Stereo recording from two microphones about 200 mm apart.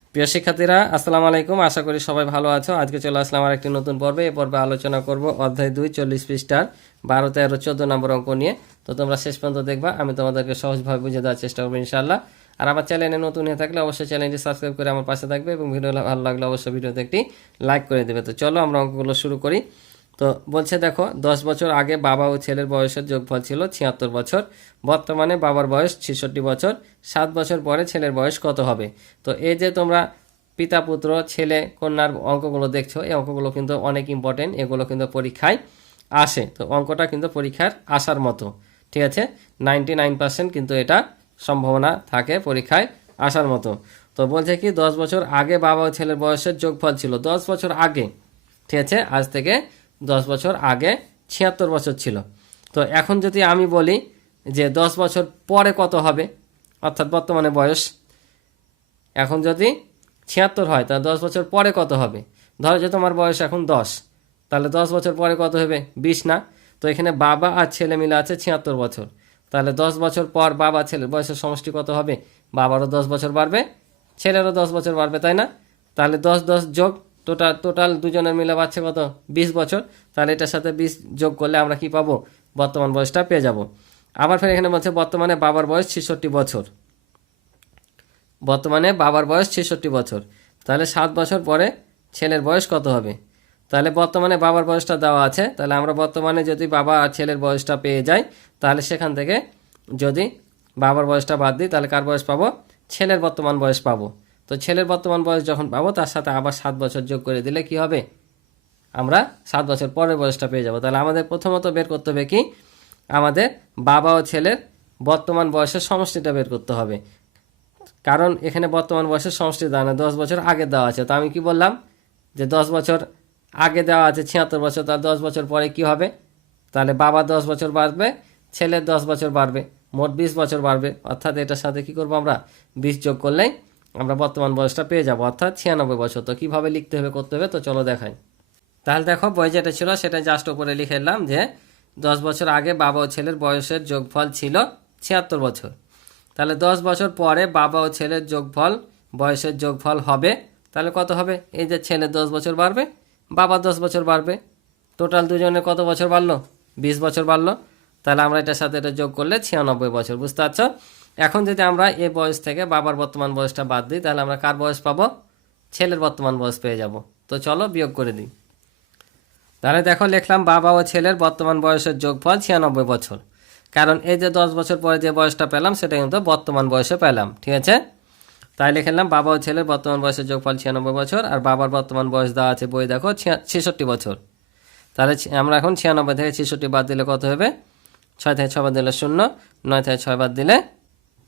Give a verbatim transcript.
প্রিয় শিক্ষার্থীরা আসসালামু আলাইকুম, আশা করি সবাই ভালো আছো। আজকে চলে আসলাম আর একটি নতুন পর্বে। এই পর্বে আলোচনা করব অধ্যায় দুই চল্লিশ পৃষ্ঠার বারো তেরো চোদ্দ নম্বর অঙ্ক নিয়ে। তো তোমরা শেষ পর্যন্ত দেখবা, আমি তোমাদেরকে সহজভাবে বুঝিয়ে দেওয়ার চেষ্টা করবো ইনশাআল্লাহ। আর আমার চ্যানেলে নতুন হয়ে থাকলে অবশ্যই চ্যানেলটি সাবস্ক্রাইব করে আমার পাশে থাকবে এবং ভিডিও ভালো লাগলে অবশ্যই ভিডিওতে একটি লাইক করে দেবে। তো চলো আমরা অঙ্কগুলো শুরু করি। তো বলছে দেখো, দশ বছর আগে বাবা ও ছেলের বয়সের যোগফল ছিল ছিয়াত্তর বছর। বর্তমানে বাবার বয়স ছেষট্টি বছর। সাত বছর পরে ছেলের বয়স কত হবে? তো এই যে তোমরা পিতা পুত্র ছেলে কন্যার অঙ্কগুলো দেখছো, এই অঙ্কগুলো কিন্তু অনেক ইম্পর্টেন্ট, এগুলো কিন্তু পরীক্ষায় আসে। তো অঙ্কটা কিন্তু পরীক্ষার আসার মতো, ঠিক আছে, নাইনটি নাইন পার্সেন্ট কিন্তু এটা সম্ভাবনা থাকে পরীক্ষায় আসার মতো। তো বলছে কি, দশ বছর আগে বাবা ও ছেলের বয়সের যোগফল ছিল, দশ বছর আগে, ঠিক আছে, আজ থেকে দশ বছর আগে ছিয়াত্তর বছর ছিল। তো এখন যদি আমি বলি যে দশ বছর পরে কত হবে, অর্থাৎ বর্তমানে বয়স এখন যদি ছিয়াত্তর হয়, তাহলে দশ বছর পরে কত হবে? ধরো যে তোমার বয়স এখন দশ, তাহলে দশ বছর পরে কত হবে? বিশ না? তো এখানে বাবা আর ছেলে মিলে আছে ছিয়াত্তর বছর, তাহলে দশ বছর পর বাবা ছেলের বয়সের সমষ্টি কত হবে? বাবারও দশ বছর বাড়বে, ছেলেরও দশ বছর বাড়বে, তাই না? তাহলে দশ দশ যোগ টোটাল টোটাল দুজনের মিলে বাড়ছে কত? বিশ বছর। তাহলে এটার সাথে বিশ যোগ করলে আমরা কি পাবো? বর্তমান বয়সটা পেয়ে যাব। আবার ফের এখানে বলছে বর্তমানে বাবার বয়স ছেষট্টি বছর, বর্তমানে বাবার বয়স ছেষট্টি বছর। তাহলে সাত বছর পরে ছেলের বয়স কত হবে? তাহলে বর্তমানে বাবার বয়সটা দেওয়া আছে, তাহলে আমরা বর্তমানে যদি বাবা আর ছেলের বয়সটা পেয়ে যাই, তাহলে সেখান থেকে যদি বাবার বয়সটা বাদ দিই, তাহলে কার বয়স পাবো? ছেলের বর্তমান বয়স পাবো। তো ছেলের বর্তমান বয়স যখন পাবো, তার সাথে আবার সাত বছর যোগ করে দিলে কি হবে? আমরা সাত বছর পরের বয়সটা পেয়ে যাব। তাহলে আমাদের প্রথমত বের করতে হবে কি, আমাদের বাবা ও ছেলের বর্তমান বয়সের সমষ্টিটা বের করতে হবে। কারণ এখানে বর্তমান বয়সের সমষ্টি দেওয়া না, দশ বছর আগে দেওয়া আছে। তো আমি কি বললাম যে দশ বছর আগে দেওয়া আছে ছিয়াত্তর বছর, তাহলে দশ বছর পরে কি হবে? তাহলে বাবা দশ বছর বাড়বে, ছেলের দশ বছর বাড়বে, মোট বিশ বছর বাড়বে। অর্থাৎ এটার সাথে কি করবো আমরা? বিশ যোগ করলেই আমরা বর্তমান বয়সটা পেয়ে যাব, অর্থাৎ ছিয়ানব্বই বছর। তো কীভাবে লিখতে হবে করতে হবে, তো চলো দেখাই। তাহলে দেখো, বই যেটা ছিল সেটা জাস্ট উপরে লিখে এলাম যে দশ বছর আগে বাবা ও ছেলের বয়সের যোগফল ছিল ছিয়াত্তর বছর। তাহলে দশ বছর পরে বাবা ও ছেলের যোগফল বয়সের যোগফল হবে, তাহলে কত হবে? এই যে ছেলের দশ বছর বাড়বে, বাবা দশ বছর বাড়বে, টোটাল দুজনের কত বছর বাড়লো? বিশ বছর বাড়লো। তাহলে আমরা এটার সাথে এটা যোগ করলে ছিয়ানব্বই বছর, বুঝতে পারছো? এখন যদি আমরা এই বয়স থেকে বাবার বর্তমান বয়সটা বাদ দিই, তাহলে আমরা কার বয়স পাবো? ছেলের বর্তমান বয়স পেয়ে যাব। তো চলো বিয়োগ করে দিই। তাহলে দেখো, লিখলাম বাবা ও ছেলের বর্তমান বয়সের যোগফল ছিয়ানব্বই বছর। কারণ এই যে দশ বছর পরে যে বয়সটা পেলাম, সেটা কিন্তু বর্তমান বয়সে পেলাম, ঠিক আছে? তাই লিখলাম বাবা ও ছেলের বর্তমান বয়সের যোগফল ছিয়ানব্বই বছর, আর বাবার বর্তমান বয়স দেওয়া আছে বই দেখো ছেষট্টি বছর। তাহলে আমরা এখন ছিয়ানব্বই থেকে ছেষট্টি বাদ দিলে কত হবে? ছয় থেকে ছয় বাদ দিলে শূন্য, নয় থেকে ছয় বাদ দিলে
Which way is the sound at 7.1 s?
40° right (ahead or behind).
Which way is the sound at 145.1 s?
80° right.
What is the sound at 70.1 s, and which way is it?
Speech, 35° right (ahead or behind).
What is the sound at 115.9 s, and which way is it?
Speech, 50° right (ahead or behind).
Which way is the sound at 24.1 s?
35° right (ahead or behind).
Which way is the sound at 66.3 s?
35° right (ahead or behind).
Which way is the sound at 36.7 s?
40° right (ahead or behind).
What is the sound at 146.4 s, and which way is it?
Speech, 90° right.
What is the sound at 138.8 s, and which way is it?
Speech, 90° right.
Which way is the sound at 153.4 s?
85° right.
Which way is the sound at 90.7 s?
45° right (ahead or behind).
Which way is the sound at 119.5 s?
45° right (ahead or behind).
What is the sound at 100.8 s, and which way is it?
Speech, 45° right (ahead or behind).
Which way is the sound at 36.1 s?
50° right (ahead or behind).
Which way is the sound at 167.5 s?
75° right (ahead or behind).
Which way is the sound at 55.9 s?
40° right (ahead or behind).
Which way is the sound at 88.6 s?
45° right (ahead or behind).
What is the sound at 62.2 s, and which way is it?
Speech, 40° right (ahead or behind).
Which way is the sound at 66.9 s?
45° right (ahead or behind).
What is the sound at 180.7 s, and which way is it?
Speech, 90° right.